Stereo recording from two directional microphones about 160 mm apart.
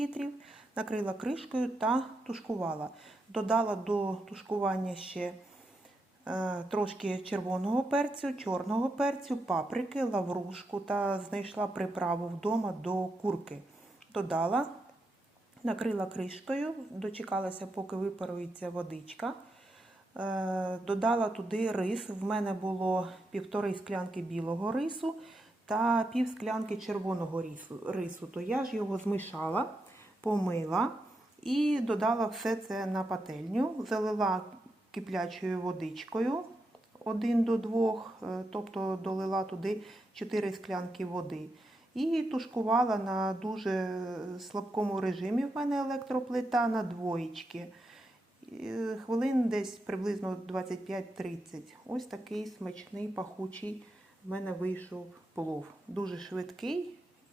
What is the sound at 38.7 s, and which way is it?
Speech, centre (ahead or behind).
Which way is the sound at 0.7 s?
5° right (ahead or behind).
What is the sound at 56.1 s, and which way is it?
Speech, centre (ahead or behind).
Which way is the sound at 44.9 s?
Centre (ahead or behind).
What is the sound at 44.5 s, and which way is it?
Speech, 25° right (ahead or behind).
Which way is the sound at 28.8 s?
10° left (ahead or behind).